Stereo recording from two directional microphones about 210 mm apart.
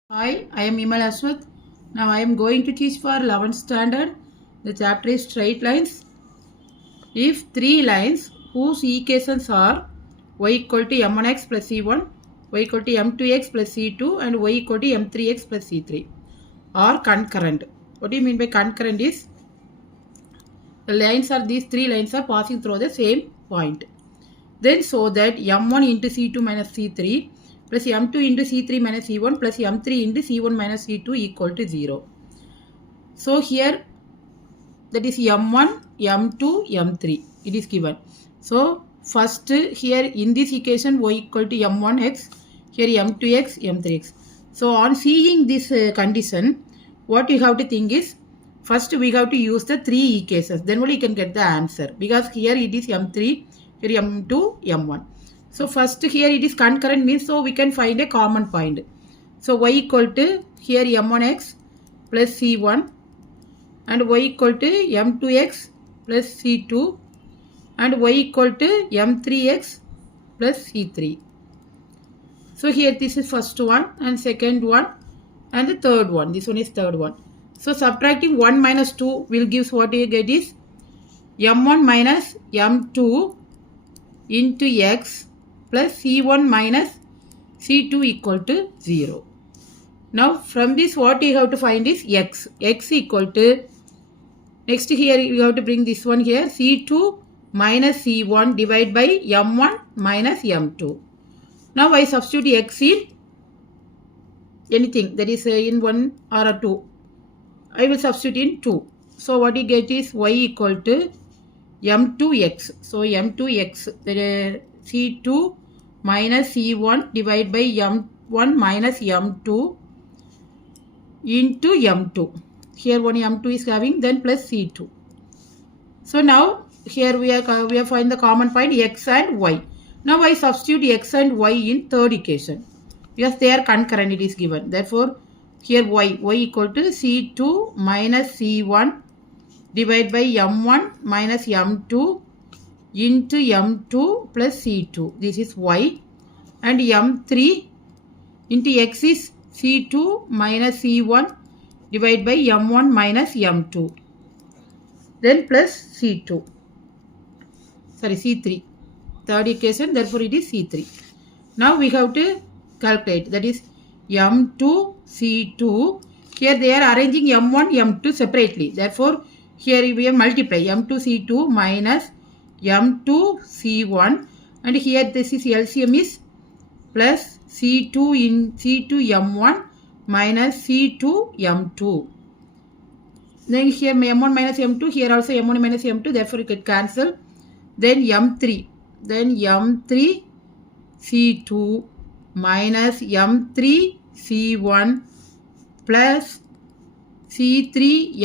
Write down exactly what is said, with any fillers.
Hi, I am Imal Ashwath. Now I am going to teach for eleventh standard. The chapter is straight lines. If three lines whose equations are y equal to m one x plus c one, y equal to m two x plus c two and y equal to m three x plus c three are concurrent. What do you mean by concurrent is the lines are these three lines are passing through the same point. Then so that m one into c two minus c three plus m two into c three minus c one plus m three into c one minus c two equal to zero. So here that is m one, m two, m three. It is given. So first here in this equation y equal to m one x, here m two x, m three x. So on seeing this uh, condition, what you have to think is first we have to use the three equations. Then only you can get the answer because here it is m three, here m two, m one. So first here it is concurrent means so we can find a common point. So y equal to here m one x plus c one and y equal to m two x plus c two and y equal to m three x plus c three. So here this is first one and second one and the third one. This one is third one. So subtracting one minus two will give what you get is m one minus m two into x plus c one minus c two equal to zero. Now from this what you have to find is x. X equal to, next here you have to bring this one here, c two minus c one divided by m one minus m two. Now I substitute x in anything that is in one or a two. I will substitute in two. So what you get is y equal to m two x. So m two x, that is c two minus c one divided by m one minus m two into m two. Here one m two is having, then plus c two. So now here we are we are find the common point x and y. Now I substitute x and y in third equation because they are concurrent, it is given. Therefore here y, y equal to c two minus c one divided by m one minus m two into m two plus c two. This is y. And m three into x is c two minus c one divided by m one minus m two. Then plus c two. Sorry, c three. Third equation, therefore it is c three. Now we have to calculate, that is m two, c two. Here they are arranging m one, m two separately. Therefore here we have multiply m two, c two minus m two, c one. And here this is L C M is plus c two in c two m one minus c two m two. Then here m one minus m two, here also m one minus m two, therefore it get cancelled. Then m three, then m three c two minus m three c one plus c three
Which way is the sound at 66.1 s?
50° left (ahead or behind).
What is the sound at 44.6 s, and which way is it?
A woman's voice, 50° left (ahead or behind).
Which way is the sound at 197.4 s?
50° left (ahead or behind).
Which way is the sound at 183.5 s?
50° left (ahead or behind).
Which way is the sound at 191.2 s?
50° left (ahead or behind).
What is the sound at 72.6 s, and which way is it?
Speech, 50° left (ahead or behind).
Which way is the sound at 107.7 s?
45° left (ahead or behind).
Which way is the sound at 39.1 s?
50° left (ahead or behind).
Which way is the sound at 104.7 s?
45° left (ahead or behind).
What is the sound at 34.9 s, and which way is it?
Speech, 50° left (ahead or behind).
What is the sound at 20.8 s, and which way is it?
Speech, 50° left (ahead or behind).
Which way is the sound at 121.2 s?
50° left (ahead or behind).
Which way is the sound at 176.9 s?
50° left (ahead or behind).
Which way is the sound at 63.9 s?
50° left (ahead or behind).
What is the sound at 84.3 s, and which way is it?
Speech, 45° left (ahead or behind).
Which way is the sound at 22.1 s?
45° left (ahead or behind).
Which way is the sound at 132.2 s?
45° left (ahead or behind).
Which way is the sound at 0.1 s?
40° left (ahead or behind).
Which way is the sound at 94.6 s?
40° left (ahead or behind).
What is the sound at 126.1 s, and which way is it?
Speech, 45° left (ahead or behind).